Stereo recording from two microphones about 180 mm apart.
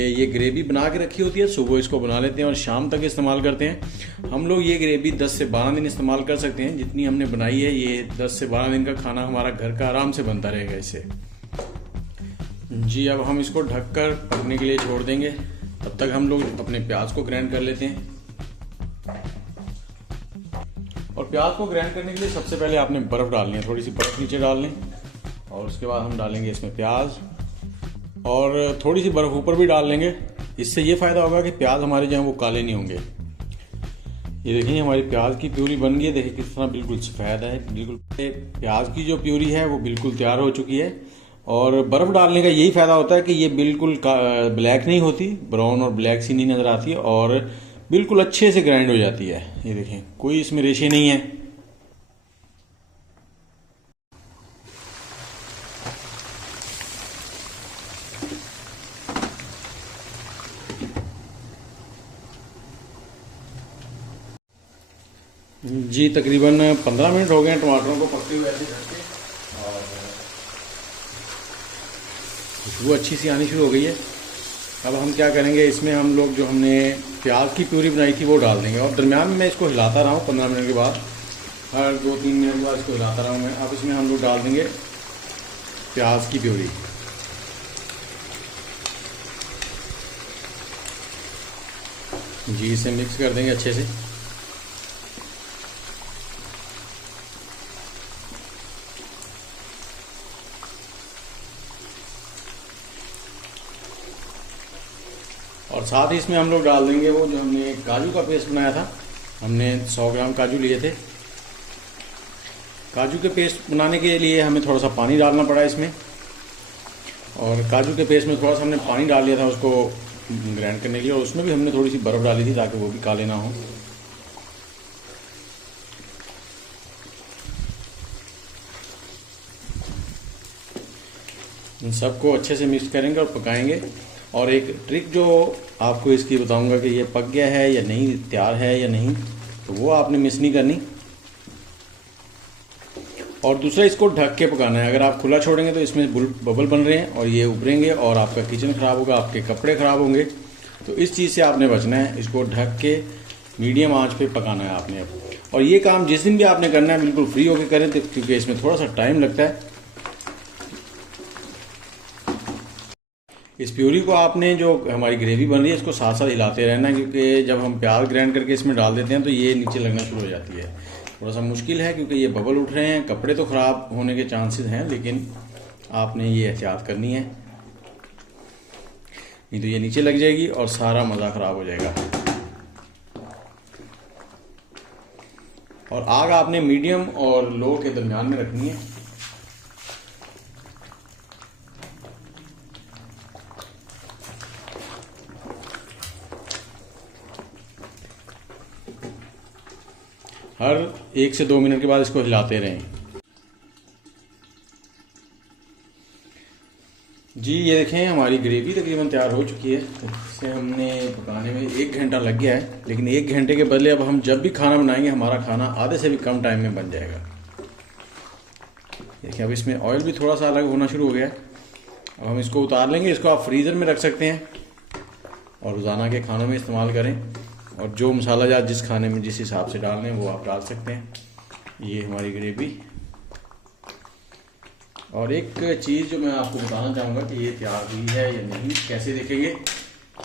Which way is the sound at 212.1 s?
50° right (ahead or behind).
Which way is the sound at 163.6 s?
45° right (ahead or behind).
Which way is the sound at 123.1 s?
45° right (ahead or behind).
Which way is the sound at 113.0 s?
50° right (ahead or behind).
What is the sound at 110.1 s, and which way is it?
A man's voice, 50° right (ahead or behind).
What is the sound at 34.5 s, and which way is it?
A man's voice, 40° right (ahead or behind).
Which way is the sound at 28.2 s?
35° right (ahead or behind).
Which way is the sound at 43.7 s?
40° right (ahead or behind).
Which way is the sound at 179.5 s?
55° right (ahead or behind).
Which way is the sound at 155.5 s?
45° right (ahead or behind).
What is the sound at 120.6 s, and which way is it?
A man's voice, 45° right (ahead or behind).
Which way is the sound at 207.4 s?
55° right (ahead or behind).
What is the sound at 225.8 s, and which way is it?
Speech, 50° right (ahead or behind).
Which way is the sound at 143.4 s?
45° right (ahead or behind).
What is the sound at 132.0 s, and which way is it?
Speech, 50° right (ahead or behind).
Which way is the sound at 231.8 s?
40° right (ahead or behind).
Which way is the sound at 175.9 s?
50° right (ahead or behind).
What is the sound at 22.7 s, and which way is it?
A man's voice, 40° right (ahead or behind).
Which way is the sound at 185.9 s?
50° right (ahead or behind).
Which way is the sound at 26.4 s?
40° right (ahead or behind).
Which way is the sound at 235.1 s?
55° right (ahead or behind).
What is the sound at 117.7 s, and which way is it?
A man's voice, 45° right (ahead or behind).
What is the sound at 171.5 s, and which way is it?
A man's voice, 55° right (ahead or behind).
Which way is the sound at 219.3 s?
55° right (ahead or behind).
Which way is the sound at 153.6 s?
45° right (ahead or behind).